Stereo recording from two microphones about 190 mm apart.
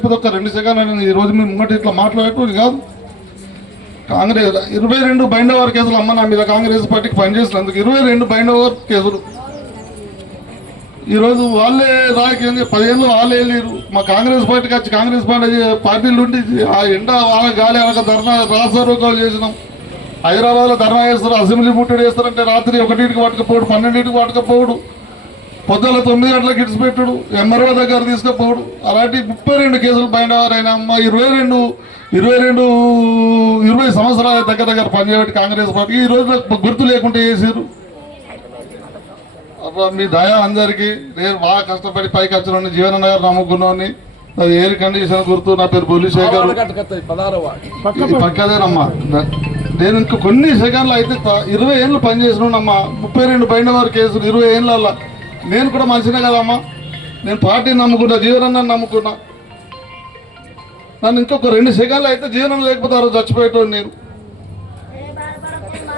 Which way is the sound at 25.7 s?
40° left (ahead or behind).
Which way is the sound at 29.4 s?
40° left (ahead or behind).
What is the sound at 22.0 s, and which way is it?
A man's voice, 40° left (ahead or behind).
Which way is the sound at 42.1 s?
40° left (ahead or behind).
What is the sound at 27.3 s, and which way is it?
A man's voice, 40° left (ahead or behind).